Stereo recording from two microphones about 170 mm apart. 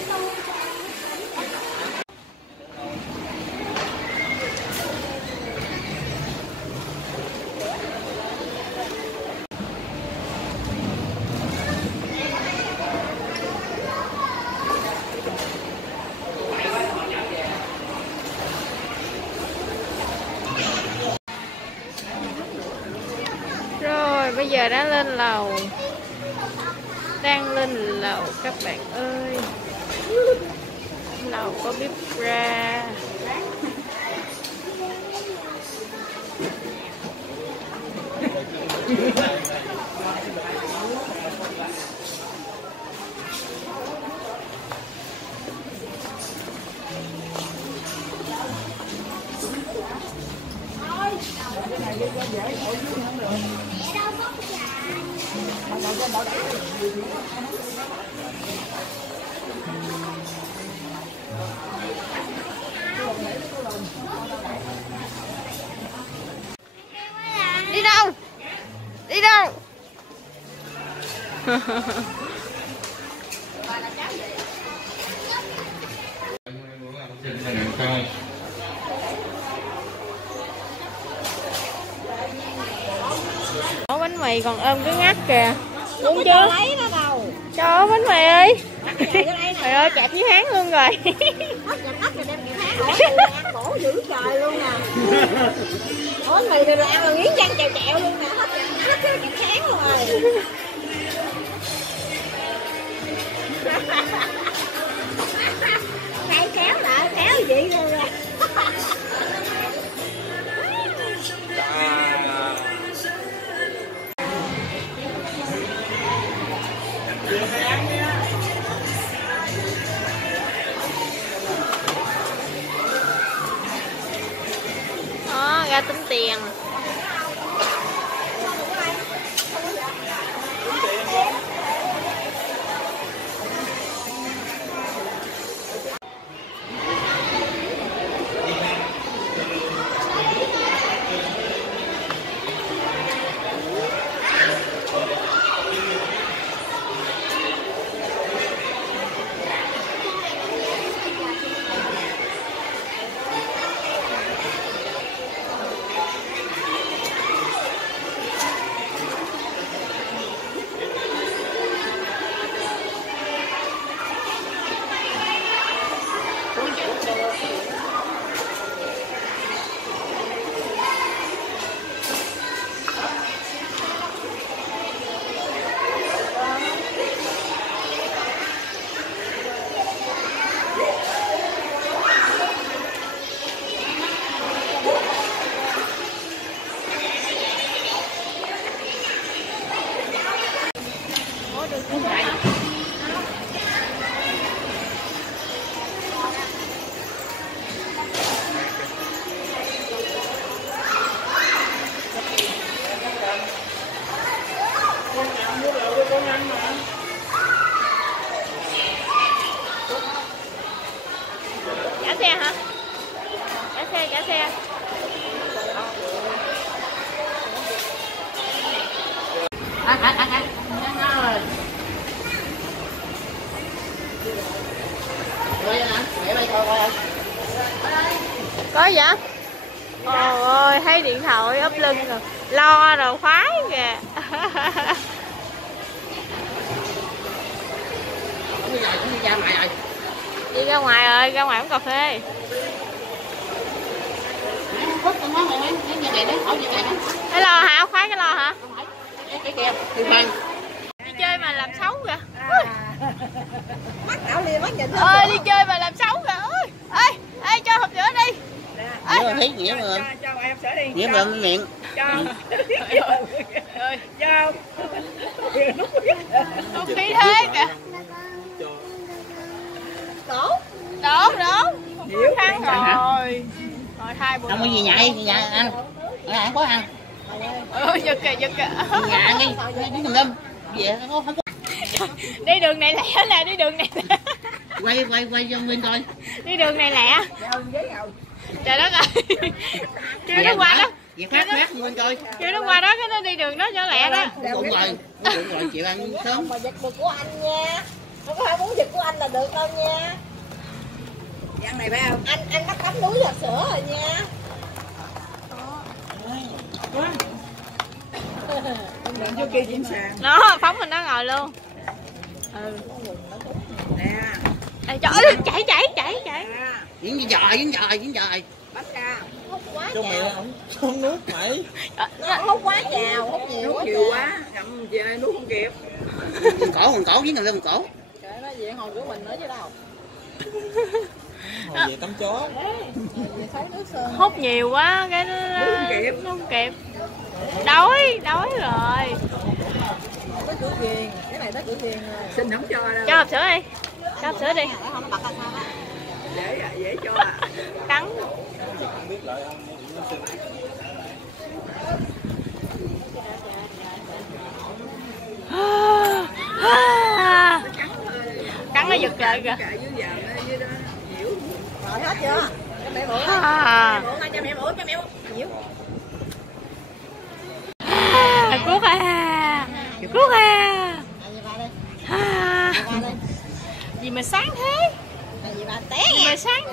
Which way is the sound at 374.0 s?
Centre (ahead or behind).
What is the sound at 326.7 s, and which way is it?
Speech, 75° right (ahead or behind).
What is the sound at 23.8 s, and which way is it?
Speech, 5° right (ahead or behind).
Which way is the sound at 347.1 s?
5° right (ahead or behind).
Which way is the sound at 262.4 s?
55° left (ahead or behind).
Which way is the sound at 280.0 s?
35° right (ahead or behind).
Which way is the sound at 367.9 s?
5° left (ahead or behind).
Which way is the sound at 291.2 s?
70° right (ahead or behind).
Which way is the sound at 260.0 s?
55° left (ahead or behind).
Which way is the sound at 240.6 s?
20° right (ahead or behind).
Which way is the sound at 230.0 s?
20° right (ahead or behind).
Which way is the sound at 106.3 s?
55° left (ahead or behind).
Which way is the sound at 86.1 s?
40° right (ahead or behind).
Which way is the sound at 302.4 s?
10° right (ahead or behind).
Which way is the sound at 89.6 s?
10° right (ahead or behind).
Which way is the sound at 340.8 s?
10° left (ahead or behind).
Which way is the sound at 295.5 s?
65° right (ahead or behind).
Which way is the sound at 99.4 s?
45° right (ahead or behind).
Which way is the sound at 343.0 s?
5° right (ahead or behind).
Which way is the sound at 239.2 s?
70° right (ahead or behind).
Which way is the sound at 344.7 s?
10° left (ahead or behind).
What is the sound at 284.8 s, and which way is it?
Speech, 70° right (ahead or behind).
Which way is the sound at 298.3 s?
10° left (ahead or behind).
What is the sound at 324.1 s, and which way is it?
Speech, 70° left (ahead or behind).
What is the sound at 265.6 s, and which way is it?
Speech, 50° left (ahead or behind).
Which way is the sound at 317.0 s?
60° right (ahead or behind).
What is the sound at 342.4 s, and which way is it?
A woman's voice, 65° left (ahead or behind).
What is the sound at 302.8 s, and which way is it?
Speech, 20° right (ahead or behind).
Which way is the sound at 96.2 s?
40° right (ahead or behind).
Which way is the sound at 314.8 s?
Centre (ahead or behind).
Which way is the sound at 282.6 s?
10° right (ahead or behind).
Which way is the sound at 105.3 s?
60° left (ahead or behind).